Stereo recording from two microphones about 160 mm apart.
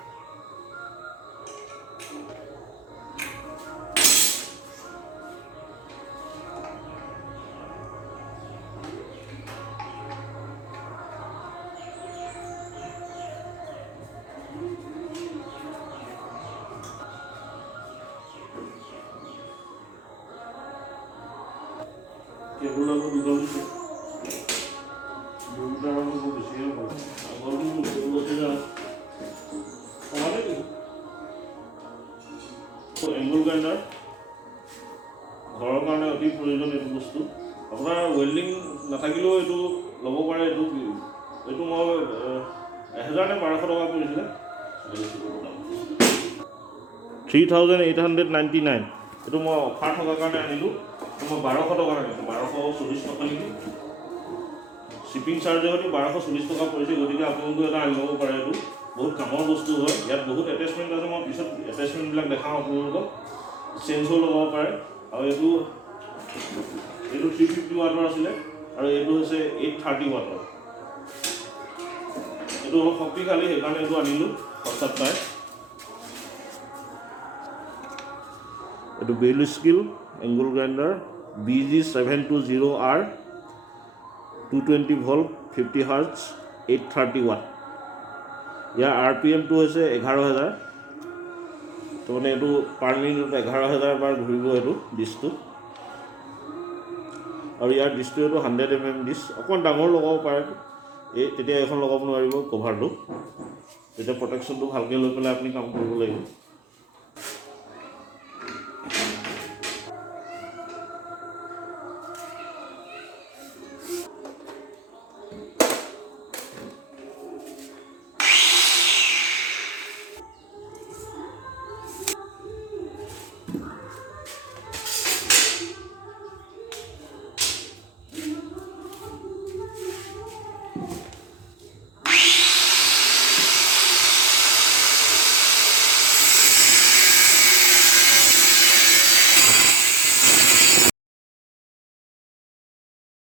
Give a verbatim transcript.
Buralarda bir dalış yok. Burada aramızda bir şey yapalım. Allah'ım bunu kurulacağız. Ama ne dedim? Angle grinder. ঘৰৰ কাৰণে অতি প্ৰয়োজন এইটো বস্তু। আপোনাৰ ৱেল্ডিং নাথাকিলেও এইটো ল'ব পাৰে। এইটো এইটো মই এহেজাৰ নে বাৰশ টকা পৰিছিলে। Three thousand eight hundred ninety nine এইটো মই অফাৰ থকাৰ কাৰণে আনিলোঁ। মই বাৰশ টকা আনিছোঁ, বাৰশ চল্লিছ টকা নেকি শ্বিপিং চাৰ্জৰ সৈতে বাৰশ চল্লিছ টকা পৰিছে। গতিকে আপোনালোকেও এটা আনি ল'ব পাৰে। এইটো বহুত কামৰ বস্তু হয়। ইয়াত বহুত এটেচমেণ্ট আছে, মই পিছত এটেচমেণ্টবিলাক দেখাওঁ আপোনালোকক। চেঞ্জো ল'ব পাৰে। আৰু এইটো এইটো থ্ৰী ফিফটি ৱাটৰ আছিলে আৰু এইটো হৈছে এইট থাৰ্টি ৱাটৰ। এইটো অলপ শক্তিশালী, সেইকাৰণে এইটো আনিলোঁ সস্তাত পায়। এইটো bail skill angle grinder B G seven two zero R two twenty volt fifty Hertz eight thirty watt. ইয়াৰ আৰ পি এমটো হৈছে এঘাৰ হেজাৰ। তো মানে এইটো পাৰ মিনিটত এঘাৰ হেজাৰ বাৰ ঘূৰিব এইটো ডিছটো। আৰু ইয়াৰ ডিছটো এইটো হাণ্ড্ৰেড এম এম ডিছ। অকণমান ডাঙৰ লগাব পাৰে, এই তেতিয়া এইখন লগাব নোৱাৰিব কভাৰটো। তেতিয়া প্ৰটেকশ্যনটো ভালকৈ লৈ পেলাই আপুনি কাম কৰিব লাগিব।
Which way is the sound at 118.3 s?
20° left (ahead or behind).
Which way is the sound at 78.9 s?
20° right (ahead or behind).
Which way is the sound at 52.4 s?
Centre (ahead or behind).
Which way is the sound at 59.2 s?
Centre (ahead or behind).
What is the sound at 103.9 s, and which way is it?
A man's voice, 15° right (ahead or behind).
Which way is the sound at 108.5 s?
Centre (ahead or behind).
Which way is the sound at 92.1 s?
20° right (ahead or behind).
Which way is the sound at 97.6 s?
20° right (ahead or behind).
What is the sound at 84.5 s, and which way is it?
A man's voice, 20° right (ahead or behind).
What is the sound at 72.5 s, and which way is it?
A man's voice, centre (ahead or behind).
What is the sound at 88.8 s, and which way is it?
A man's voice, 20° right (ahead or behind).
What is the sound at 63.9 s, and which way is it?
Speech, centre (ahead or behind).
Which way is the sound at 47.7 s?
15° right (ahead or behind).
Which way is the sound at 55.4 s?
Centre (ahead or behind).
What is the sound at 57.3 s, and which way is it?
Speech, centre (ahead or behind).